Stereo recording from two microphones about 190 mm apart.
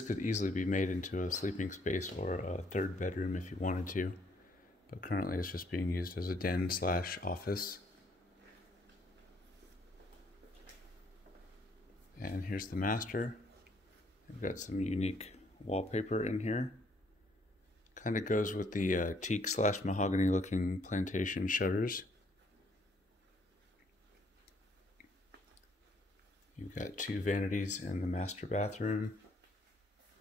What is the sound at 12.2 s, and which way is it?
Speech, 45° left (ahead or behind).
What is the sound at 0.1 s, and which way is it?
Speech, 40° left (ahead or behind).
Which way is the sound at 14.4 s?
40° left (ahead or behind).